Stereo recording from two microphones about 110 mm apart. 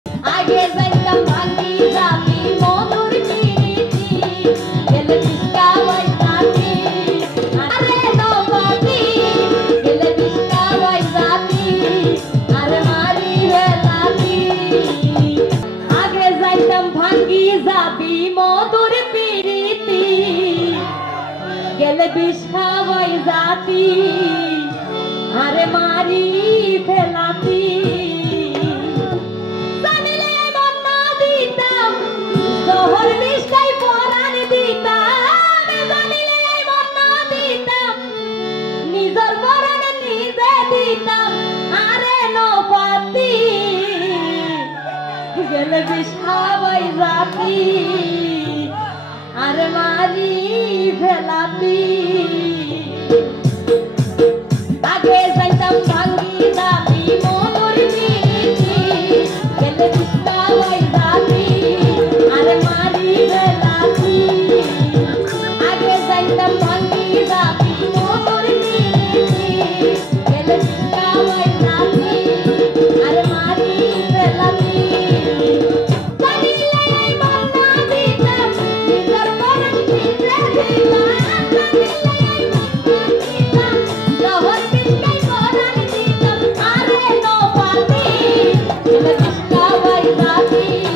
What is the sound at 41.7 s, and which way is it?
Music, 35° left (ahead or behind).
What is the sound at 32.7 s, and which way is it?
Music, 35° left (ahead or behind).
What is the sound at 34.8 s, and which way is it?
Music, 35° left (ahead or behind).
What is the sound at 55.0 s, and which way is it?
Music, 35° left (ahead or behind).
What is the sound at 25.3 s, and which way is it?
Music, 35° left (ahead or behind).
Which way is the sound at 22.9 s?
40° left (ahead or behind).